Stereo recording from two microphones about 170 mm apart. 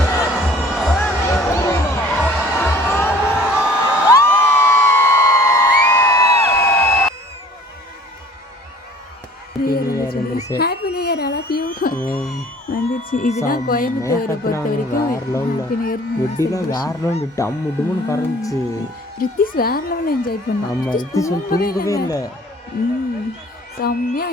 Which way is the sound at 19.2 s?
55° left (ahead or behind).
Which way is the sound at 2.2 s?
10° left (ahead or behind).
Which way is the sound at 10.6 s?
70° left (ahead or behind).